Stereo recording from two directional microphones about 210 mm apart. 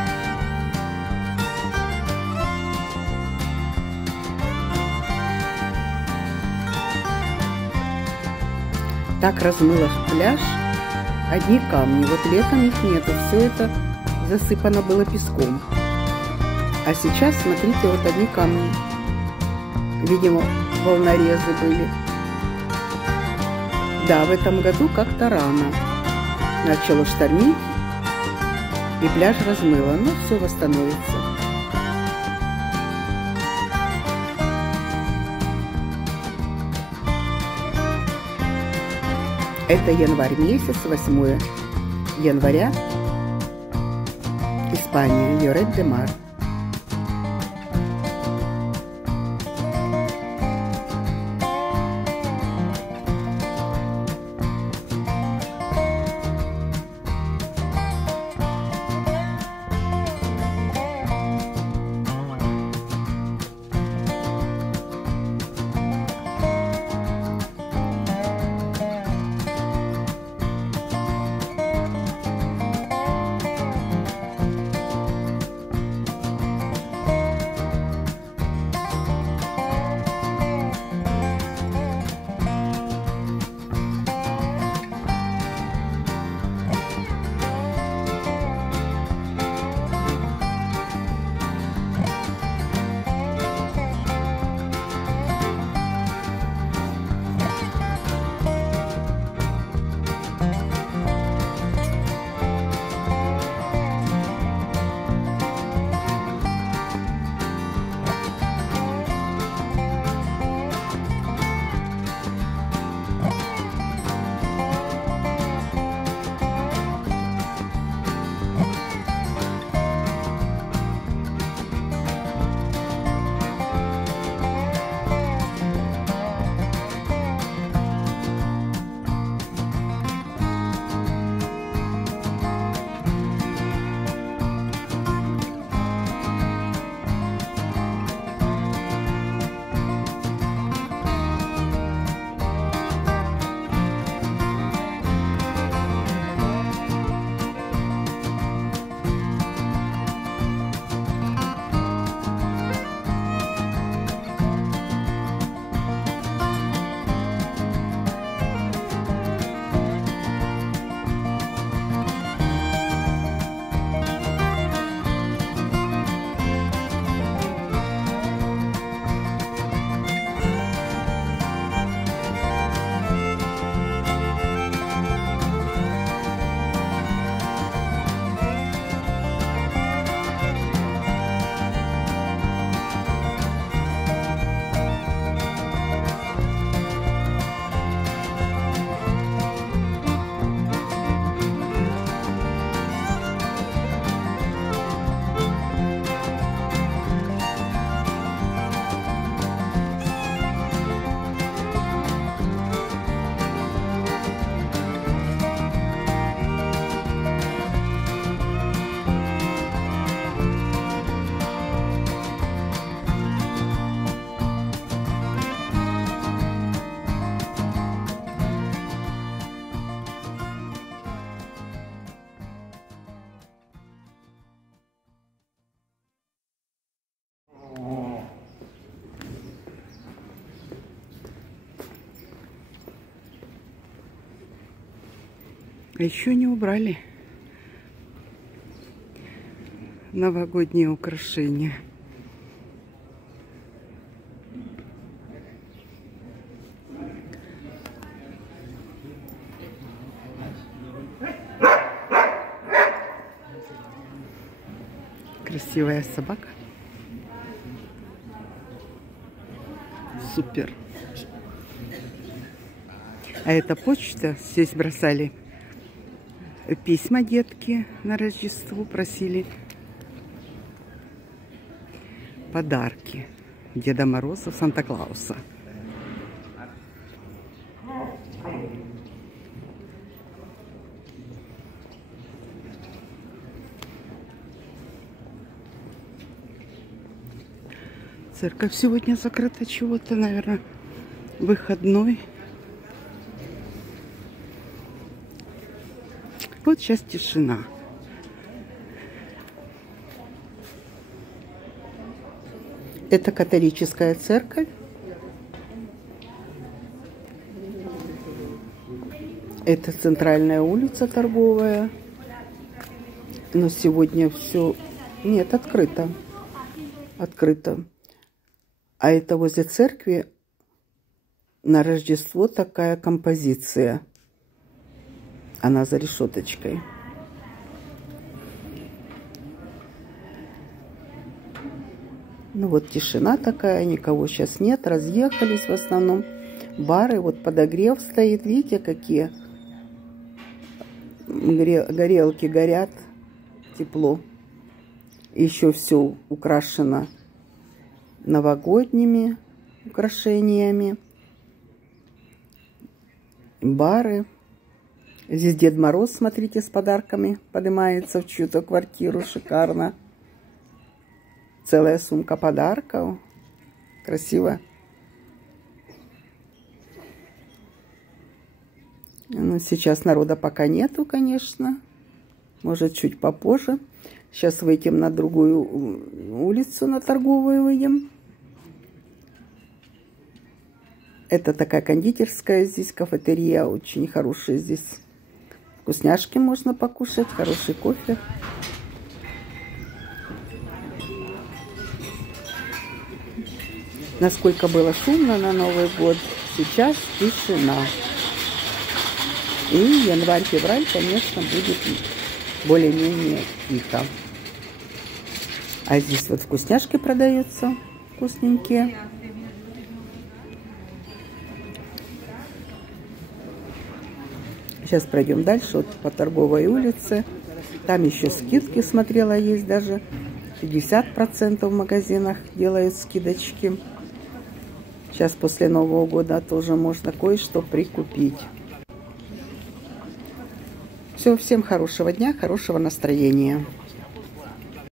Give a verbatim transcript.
Так размыло пляж, одни камни. Вот летом их нету, все это засыпано было песком. А сейчас, смотрите, вот одни камни. Видимо, волнорезы были. Да, в этом году как-то рано. Начало штормить, и пляж размыло, но все восстановится. Это январь месяц, восьмое января, Испания, Lloret-de-Mar. А еще не убрали новогодние украшения. Красивая собака. Супер. А это почта. Здесь бросали письма детки на Рождество, просили подарки Деда Мороза, Санта-Клауса. Церковь сегодня закрыта чего-то, наверное, выходной. Вот сейчас тишина. Это католическая церковь. Это центральная улица торговая. Но сегодня все... Нет, открыто. Открыто. А это возле церкви на Рождество такая композиция. Она за решеточкой. Ну вот тишина такая, никого сейчас нет. Разъехались в основном бары. Вот подогрев стоит. Видите, какие горелки горят. Тепло. Еще все украшено новогодними украшениями. Бары. Здесь Дед Мороз, смотрите, с подарками поднимается в чью-то квартиру. Шикарно. Целая сумка подарков. Красиво. Ну, сейчас народа пока нету, конечно. Может, чуть попозже. Сейчас выйдем на другую улицу, на торговую выйдем. Это такая кондитерская здесь, кафетерия. Очень хорошая здесь. Вкусняшки можно покушать, хороший кофе. Насколько было шумно на Новый год, сейчас тишина. И январь-февраль, конечно, будет более-менее тихо. А здесь вот вкусняшки продаются, вкусненькие. Сейчас пройдем дальше, вот по торговой улице. Там еще скидки, смотрела, есть даже пятьдесят процентов в магазинах делают скидочки. Сейчас после Нового года тоже можно кое-что прикупить. Все, всем хорошего дня, хорошего настроения.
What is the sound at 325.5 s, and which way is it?
Speech, 5° left (ahead or behind).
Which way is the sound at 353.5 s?
5° left (ahead or behind).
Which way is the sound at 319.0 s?
5° left (ahead or behind).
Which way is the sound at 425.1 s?
10° left (ahead or behind).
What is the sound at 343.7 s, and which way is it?
Speech, 10° left (ahead or behind).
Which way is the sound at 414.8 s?
10° left (ahead or behind).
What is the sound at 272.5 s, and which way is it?
Speech, 10° left (ahead or behind).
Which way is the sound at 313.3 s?
5° left (ahead or behind).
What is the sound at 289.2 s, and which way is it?
Speech, 5° left (ahead or behind).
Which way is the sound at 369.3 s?
10° left (ahead or behind).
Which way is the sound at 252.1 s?
20° right (ahead or behind).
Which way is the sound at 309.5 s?
5° left (ahead or behind).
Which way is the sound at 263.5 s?
10° left (ahead or behind).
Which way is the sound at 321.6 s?
10° left (ahead or behind).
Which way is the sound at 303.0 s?
5° left (ahead or behind).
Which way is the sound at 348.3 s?
5° left (ahead or behind).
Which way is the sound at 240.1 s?
10° left (ahead or behind).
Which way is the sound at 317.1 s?
5° left (ahead or behind).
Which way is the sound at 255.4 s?
10° left (ahead or behind).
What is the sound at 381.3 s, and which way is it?
A woman's voice, 10° left (ahead or behind).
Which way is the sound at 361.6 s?
10° left (ahead or behind).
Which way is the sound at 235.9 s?
10° left (ahead or behind).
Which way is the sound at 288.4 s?
10° left (ahead or behind).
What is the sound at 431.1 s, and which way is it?
Speech, 5° left (ahead or behind).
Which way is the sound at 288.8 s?
20° left (ahead or behind).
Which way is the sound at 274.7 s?
10° left (ahead or behind).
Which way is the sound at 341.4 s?
5° left (ahead or behind).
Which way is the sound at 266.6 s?
10° left (ahead or behind).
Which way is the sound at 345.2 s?
5° left (ahead or behind).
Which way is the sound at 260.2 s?
5° left (ahead or behind).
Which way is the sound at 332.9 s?
5° left (ahead or behind).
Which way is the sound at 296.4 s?
5° left (ahead or behind).